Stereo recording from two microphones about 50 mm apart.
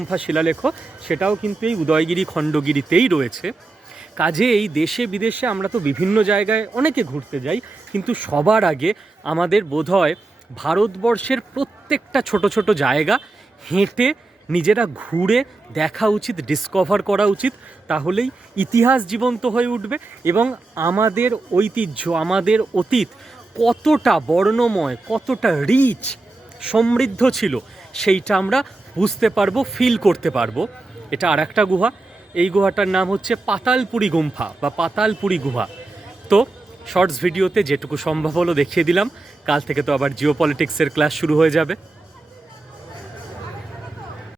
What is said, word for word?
শিলালেখ সেটাও কিন্তু এই উদয়গিরি খণ্ডগিরিতেই রয়েছে। কাজে এই দেশে বিদেশে আমরা তো বিভিন্ন জায়গায় অনেকে ঘুরতে যাই, কিন্তু সবার আগে আমাদের বোধহয় ভারতবর্ষের প্রত্যেকটা ছোট ছোট জায়গা হেঁটে নিজেরা ঘুরে দেখা উচিত, ডিসকভার করা উচিত। তাহলেই ইতিহাস জীবন্ত হয়ে উঠবে এবং আমাদের ঐতিহ্য, আমাদের অতীত কতটা বর্ণময়, কতটা রিচ, সমৃদ্ধ ছিল সেইটা আমরা বুঝতে পারবো, ফিল করতে পারবো। এটা আর একটা গুহা, এই গুহাটার নাম হচ্ছে পাতালপুরী গুম্ফা বা পাতালপুরী গুহা। তো শর্টস ভিডিওতে যেটুকু সম্ভব হলো দেখিয়ে দিলাম। কাল থেকে তো আবার জিও পলিটিক্সের ক্লাস শুরু হয়ে যাবে।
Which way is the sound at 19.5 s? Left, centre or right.
Right.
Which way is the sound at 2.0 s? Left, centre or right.
Centre.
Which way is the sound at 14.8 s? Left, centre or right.
Right.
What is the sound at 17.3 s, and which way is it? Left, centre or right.
Speech, right.